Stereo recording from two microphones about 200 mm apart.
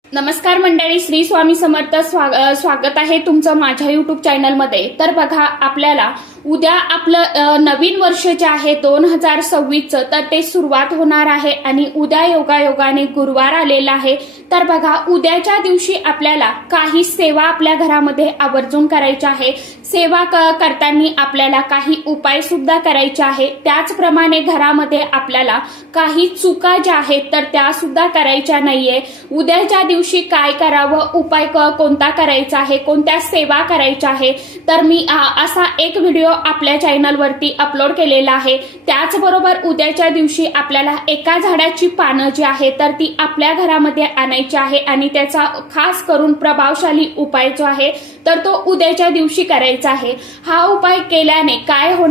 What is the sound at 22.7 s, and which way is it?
A woman's voice, 25° right (ahead or behind).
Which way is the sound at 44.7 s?
25° right (ahead or behind).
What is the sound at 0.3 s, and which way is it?
A woman's voice, 25° right (ahead or behind).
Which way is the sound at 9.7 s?
25° right (ahead or behind).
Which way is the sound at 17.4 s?
25° right (ahead or behind).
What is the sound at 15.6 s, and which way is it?
A woman's voice, 25° right (ahead or behind).